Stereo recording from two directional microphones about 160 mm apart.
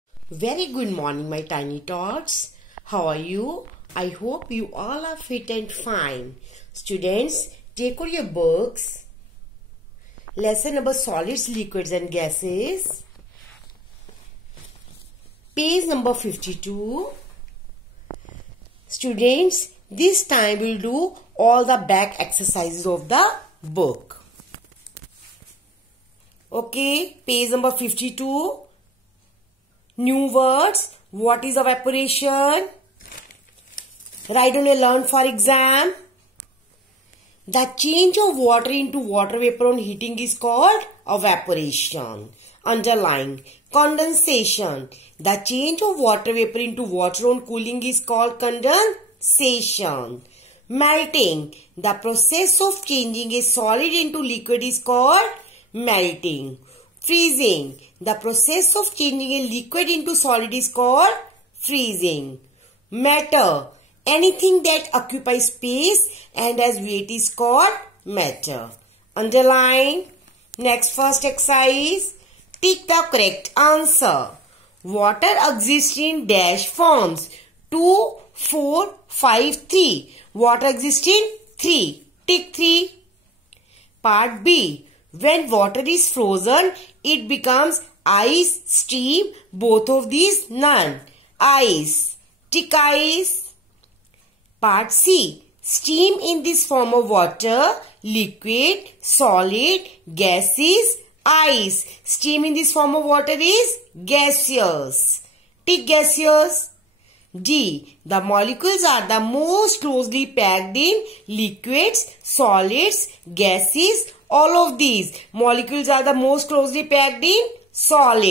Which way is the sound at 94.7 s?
40° left (ahead or behind).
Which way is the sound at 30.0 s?
40° left (ahead or behind).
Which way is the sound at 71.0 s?
45° left (ahead or behind).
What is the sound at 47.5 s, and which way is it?
A woman's voice, 45° left (ahead or behind).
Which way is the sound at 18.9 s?
55° left (ahead or behind).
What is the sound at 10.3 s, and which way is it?
A woman's voice, 50° left (ahead or behind).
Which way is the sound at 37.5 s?
50° left (ahead or behind).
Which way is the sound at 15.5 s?
50° left (ahead or behind).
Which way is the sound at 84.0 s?
40° left (ahead or behind).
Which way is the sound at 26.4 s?
40° left (ahead or behind).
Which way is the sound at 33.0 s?
60° left (ahead or behind).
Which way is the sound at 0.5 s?
50° left (ahead or behind).